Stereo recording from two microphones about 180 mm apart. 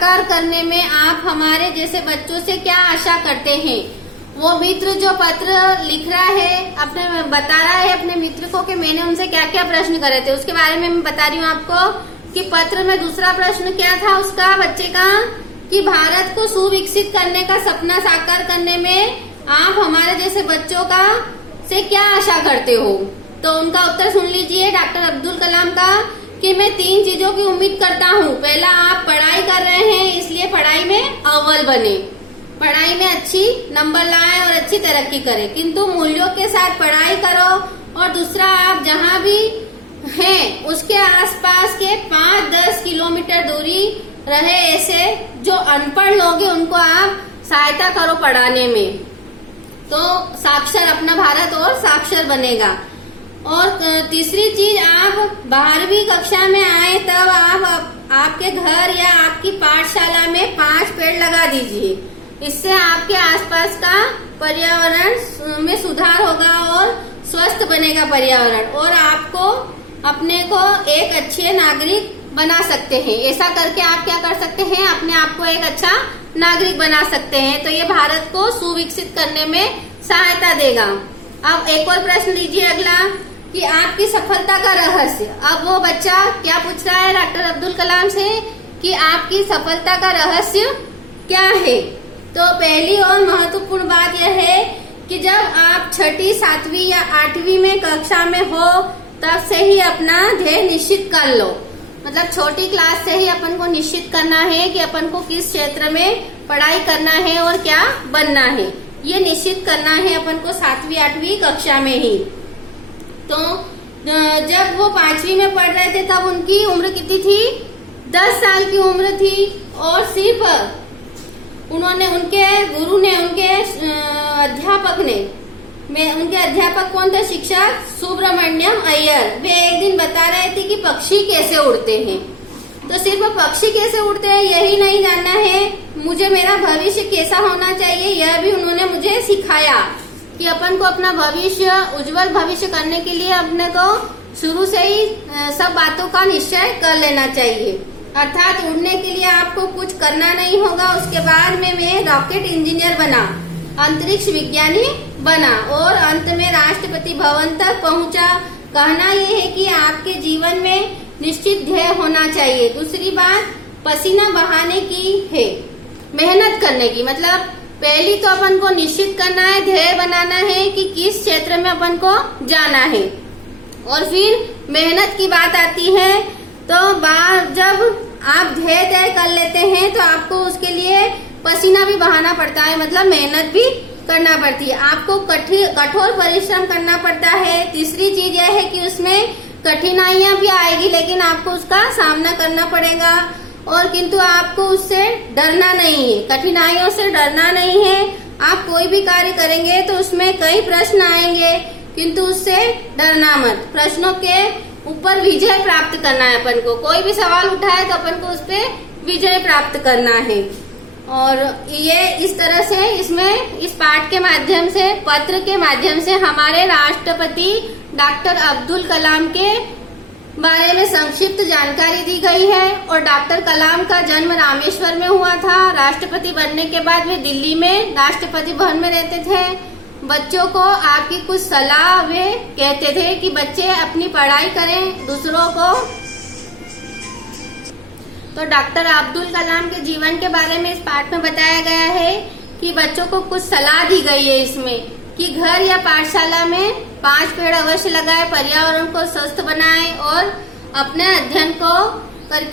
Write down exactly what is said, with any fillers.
कार्य करने में आप हमारे जैसे बच्चों से क्या आशा करते हैं। वो मित्र जो पत्र लिख रहा है, अपने बता रहा है अपने मित्र को कि मैंने उनसे क्या क्या प्रश्न करे थे, उसके बारे में मैं बता रही हूँ आपको कि पत्र में दूसरा प्रश्न क्या था उसका बच्चे का, कि भारत को सुविकसित करने का सपना साकार करने में आप हमारे जैसे बच्चों का से क्या आशा करते हो। तो उनका उत्तर सुन लीजिए डॉक्टर अब्दुल कलाम का, कि मैं तीन चीजों की उम्मीद करता हूँ। पहला, आप पढ़ाई कर रहे हैं इसलिए पढ़ाई में अव्वल बने, पढ़ाई में अच्छी नंबर लाएं और अच्छी तरक्की करें, किंतु मूल्यों के साथ पढ़ाई करो। और दूसरा, आप जहाँ भी हैं उसके आसपास के पाँच दस किलोमीटर दूरी रहे ऐसे जो अनपढ़ लोग हैं उनको आप सहायता करो पढ़ाने में, तो साक्षर अपना भारत और साक्षर बनेगा। और तीसरी चीज, आप बारहवीं कक्षा में आए तब आप आपके घर या आपकी पाठशाला में पांच पेड़ लगा दीजिए, इससे आपके आसपास का पर्यावरण में सुधार होगा और स्वस्थ बनेगा पर्यावरण, और आपको अपने को एक अच्छे नागरिक बना सकते हैं। ऐसा करके आप क्या कर सकते हैं, अपने आप को एक अच्छा नागरिक बना सकते हैं। तो ये भारत को सुविकसित करने में सहायता देगा। अब एक और प्रश्न लीजिए अगला, कि आपकी सफलता का रहस्य। अब वो बच्चा क्या पूछ रहा है डॉक्टर अब्दुल कलाम से, कि आपकी सफलता का रहस्य क्या है। तो पहली और महत्वपूर्ण बात यह है कि जब आप छठी सातवीं या आठवीं में कक्षा में हो तब से ही अपना ध्येय निश्चित कर लो। मतलब छोटी क्लास से ही अपन को निश्चित करना है कि अपन को किस क्षेत्र में पढ़ाई करना है और क्या बनना है, ये निश्चित करना है अपन को सातवीं आठवीं कक्षा में ही। तो जब वो पांचवी में पढ़ रहे थे तब उनकी उम्र कितनी थी, दस साल की उम्र थी, और सिर्फ उन्होंने उनके गुरु ने उनके अध्यापक ने मैं उनके अध्यापक कौन थे, शिक्षक सुब्रमण्यम अय्यर, वे एक दिन बता रहे थे कि पक्षी कैसे उड़ते हैं। तो सिर्फ पक्षी कैसे उड़ते हैं यही नहीं जानना है, मुझे मेरा भविष्य कैसा होना चाहिए यह भी उन्होंने मुझे सिखाया, कि अपन को अपना भविष्य उज्जवल भविष्य करने के लिए अपने को शुरू से ही सब बातों का निश्चय कर लेना चाहिए। अर्थात उड़ने के लिए आपको कुछ करना नहीं होगा। उसके बाद में मैं रॉकेट इंजीनियर बना, अंतरिक्ष विज्ञानी बना और अंत में राष्ट्रपति भवन तक पहुंचा। कहना यह है कि आपके जीवन में निश्चित ध्येय होना चाहिए। दूसरी बात पसीना बहाने की है, मेहनत करने की। मतलब पहली तो अपन को निश्चित करना है, ध्येय बनाना है कि किस क्षेत्र में अपन को जाना है, और फिर मेहनत की बात आती है। तो जब आप ध्येय तय कर लेते हैं तो आपको उसके लिए पसीना भी बहाना पड़ता है, मतलब मेहनत भी करना पड़ती है, आपको कठोर परिश्रम करना पड़ता है। तीसरी चीज यह है कि उसमें कठिनाइयां भी आएगी लेकिन आपको उसका सामना करना पड़ेगा, और किंतु आपको उससे डरना नहीं है, कठिनाइयों से डरना नहीं है। आप कोई भी कार्य करेंगे तो उसमें कई प्रश्न आएंगे किंतु उससे डरना मत, प्रश्नों के ऊपर विजय प्राप्त करना है अपन को। कोई भी सवाल उठाए तो अपन को उस पर विजय प्राप्त करना है। और ये इस तरह से इसमें इस पाठ के माध्यम से, पत्र के माध्यम से हमारे राष्ट्रपति डॉक्टर अब्दुल कलाम के बारे में संक्षिप्त जानकारी दी गई है। और डॉक्टर कलाम का जन्म रामेश्वर में हुआ था। राष्ट्रपति बनने के बाद वे दिल्ली में राष्ट्रपति भवन में रहते थे। बच्चों को आपकी कुछ सलाह वे कहते थे कि बच्चे अपनी पढ़ाई करें, दूसरों को। तो डॉक्टर अब्दुल कलाम के जीवन के बारे में इस पाठ में बताया गया है कि बच्चों को कुछ सलाह दी गई है इसमें, कि घर या पाठशाला में पांच पेड़ अवश्य लगाए, पर्यावरण को स्वस्थ बनाएं और अपने अध्ययन को करके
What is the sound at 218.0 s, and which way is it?
A woman's voice, 15° left (ahead or behind).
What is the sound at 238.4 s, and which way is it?
A woman's voice, 10° left (ahead or behind).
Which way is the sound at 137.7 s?
25° left (ahead or behind).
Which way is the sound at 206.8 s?
Centre (ahead or behind).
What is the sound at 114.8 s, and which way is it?
A woman's voice, 30° left (ahead or behind).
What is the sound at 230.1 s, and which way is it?
A woman's voice, 20° left (ahead or behind).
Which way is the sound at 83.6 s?
25° left (ahead or behind).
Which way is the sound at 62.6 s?
10° left (ahead or behind).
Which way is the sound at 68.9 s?
30° left (ahead or behind).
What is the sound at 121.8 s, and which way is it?
A woman's voice, 30° left (ahead or behind).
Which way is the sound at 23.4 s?
25° left (ahead or behind).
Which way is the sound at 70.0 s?
30° left (ahead or behind).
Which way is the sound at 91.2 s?
15° left (ahead or behind).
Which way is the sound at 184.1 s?
20° left (ahead or behind).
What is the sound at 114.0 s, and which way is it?
Female singing, 30° left (ahead or behind).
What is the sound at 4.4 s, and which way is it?
Child singing, 20° left (ahead or behind).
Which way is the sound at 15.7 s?
20° left (ahead or behind).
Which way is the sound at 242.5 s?
10° left (ahead or behind).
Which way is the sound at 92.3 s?
20° left (ahead or behind).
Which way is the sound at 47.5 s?
15° left (ahead or behind).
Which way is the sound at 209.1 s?
10° left (ahead or behind).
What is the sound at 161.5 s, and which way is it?
A woman's voice, 25° left (ahead or behind).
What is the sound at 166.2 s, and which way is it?
A woman's voice, 20° left (ahead or behind).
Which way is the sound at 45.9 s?
30° left (ahead or behind).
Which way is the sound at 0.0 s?
20° left (ahead or behind).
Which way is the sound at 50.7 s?
25° left (ahead or behind).